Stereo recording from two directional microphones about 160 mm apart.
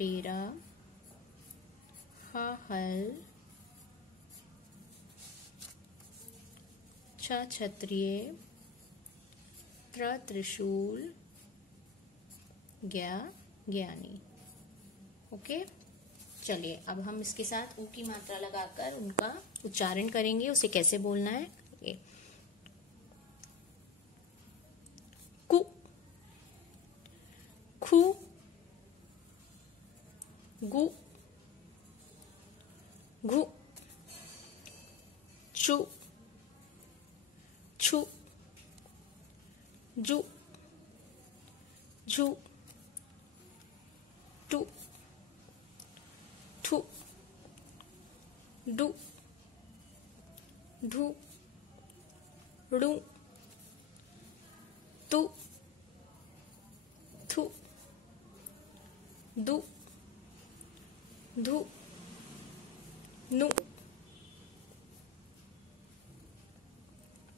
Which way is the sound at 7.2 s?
60° left (ahead or behind).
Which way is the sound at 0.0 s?
60° left (ahead or behind).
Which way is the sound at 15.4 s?
60° left (ahead or behind).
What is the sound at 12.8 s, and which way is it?
A woman's voice, 60° left (ahead or behind).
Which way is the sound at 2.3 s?
60° left (ahead or behind).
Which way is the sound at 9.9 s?
60° left (ahead or behind).